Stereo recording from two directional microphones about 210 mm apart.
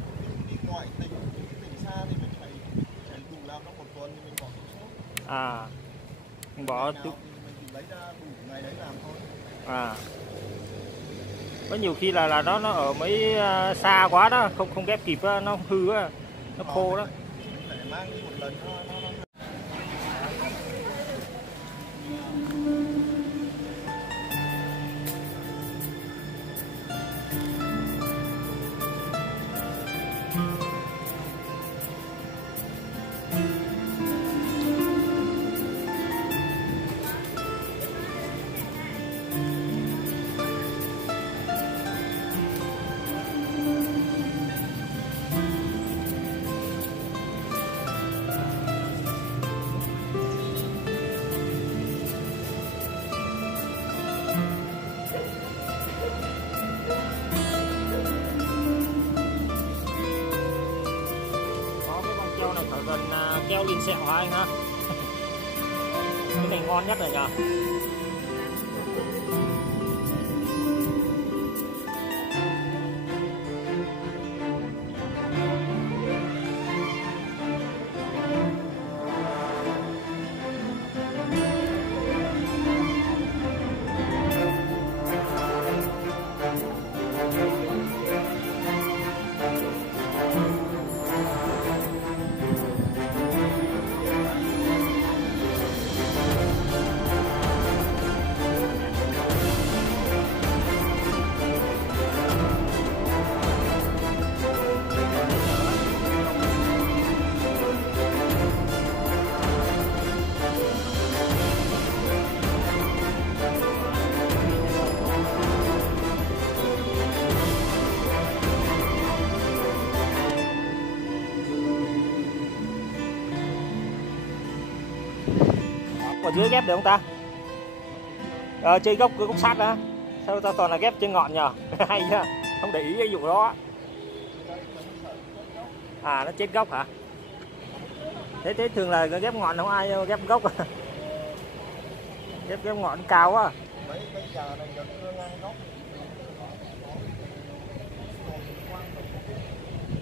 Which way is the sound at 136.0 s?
10° left (ahead or behind).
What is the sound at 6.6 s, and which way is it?
Speech, 10° left (ahead or behind).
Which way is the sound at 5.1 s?
10° left (ahead or behind).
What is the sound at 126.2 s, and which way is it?
Speech, 15° left (ahead or behind).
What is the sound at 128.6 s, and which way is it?
Speech, 15° left (ahead or behind).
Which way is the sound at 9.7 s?
10° left (ahead or behind).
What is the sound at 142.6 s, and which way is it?
Speech, 15° left (ahead or behind).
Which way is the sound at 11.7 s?
10° left (ahead or behind).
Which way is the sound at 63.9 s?
25° left (ahead or behind).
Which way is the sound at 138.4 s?
10° left (ahead or behind).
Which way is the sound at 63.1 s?
25° left (ahead or behind).